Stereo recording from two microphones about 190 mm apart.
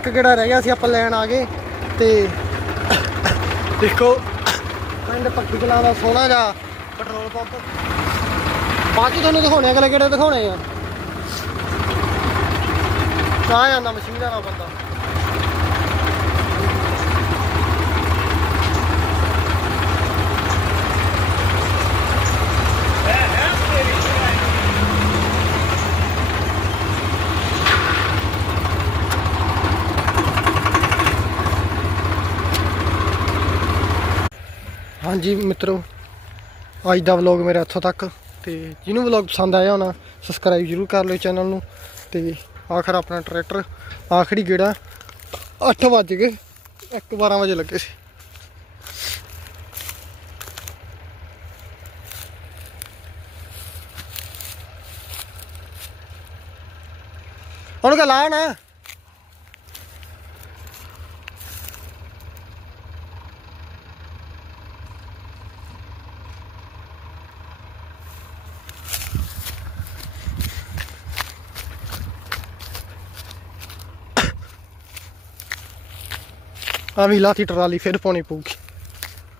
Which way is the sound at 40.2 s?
35° right (ahead or behind).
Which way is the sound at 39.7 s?
25° right (ahead or behind).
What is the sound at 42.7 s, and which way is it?
Speech, 10° right (ahead or behind).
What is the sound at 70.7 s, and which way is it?
Walk, centre (ahead or behind).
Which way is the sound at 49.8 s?
Centre (ahead or behind).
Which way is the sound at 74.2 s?
5° right (ahead or behind).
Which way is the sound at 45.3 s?
40° right (ahead or behind).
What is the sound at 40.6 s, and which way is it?
Speech, centre (ahead or behind).